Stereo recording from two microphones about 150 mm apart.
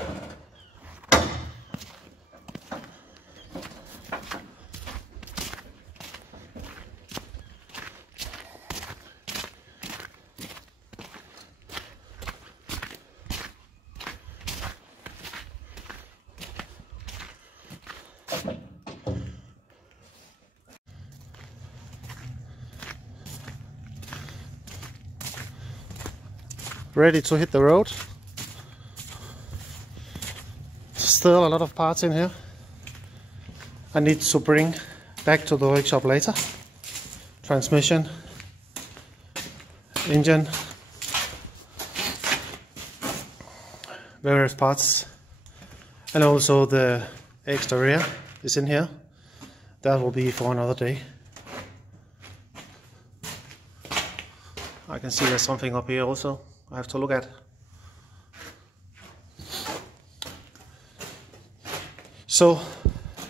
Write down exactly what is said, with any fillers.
Ready to hit the road. Still a lot of parts in here I need to bring back to the workshop later. Transmission, engine, various parts, and also the extra rear is in here. That will be for another day. I can see there's something up here also I have to look at. So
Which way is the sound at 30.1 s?
Centre (ahead or behind).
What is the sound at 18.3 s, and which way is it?
Thump, 15° right (ahead or behind).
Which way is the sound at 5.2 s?
5° right (ahead or behind).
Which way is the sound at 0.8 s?
10° right (ahead or behind).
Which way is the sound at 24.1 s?
10° left (ahead or behind).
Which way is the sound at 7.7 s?
10° right (ahead or behind).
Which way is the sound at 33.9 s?
5° right (ahead or behind).